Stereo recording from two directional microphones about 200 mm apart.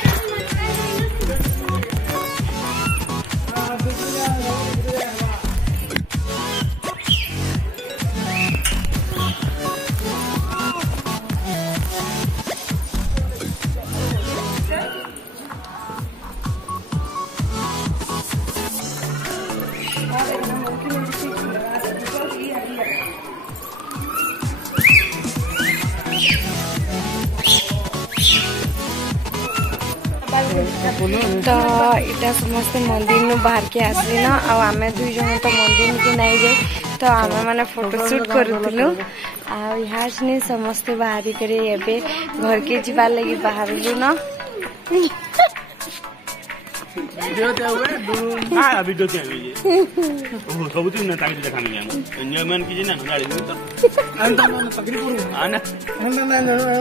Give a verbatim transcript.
तो इटा समस्ते मंदिर नु बाहर के आसली ना आमे दुई जन तो मंदिर के नहीं जाए तो आमे माने फोटोशूट करूथिलु आ यहाँ से समस्ते बाहरी करे एबे घर के जीवा लगी बाहरलु ना वीडियो ते हुए दू हां वीडियो ते हुए ओ सब दिन ना ताकि देखा नहीं हम एंजॉयमेंट कीजिए ना गाड़ी में तो अंत में पकड़ी पड़ू हां ना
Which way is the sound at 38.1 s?
5° right (ahead or behind).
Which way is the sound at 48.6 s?
10° left (ahead or behind).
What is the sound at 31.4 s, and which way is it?
Speech, centre (ahead or behind).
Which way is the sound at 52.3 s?
40° left (ahead or behind).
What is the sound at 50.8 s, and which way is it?
Speech, 25° left (ahead or behind).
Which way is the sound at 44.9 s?
20° right (ahead or behind).